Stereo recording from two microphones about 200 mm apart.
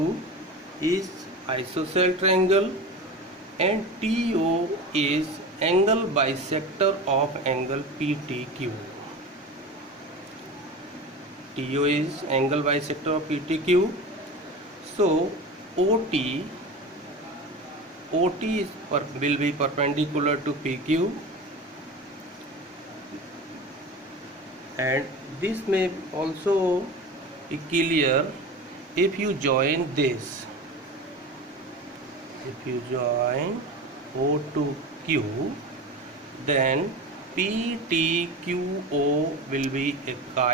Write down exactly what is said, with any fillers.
is isosceles triangle and T O is angle bisector of angle P T Q. T O is angle bisector of P T Q. So O T O T is per, will be perpendicular to P Q, and this may also be clear if you join this. If you join O to Q, then P T Q O will be a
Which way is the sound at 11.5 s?
30° right (ahead or behind).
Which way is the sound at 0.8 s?
15° right (ahead or behind).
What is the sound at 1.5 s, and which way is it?
Speech, 25° right (ahead or behind).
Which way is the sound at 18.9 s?
35° right (ahead or behind).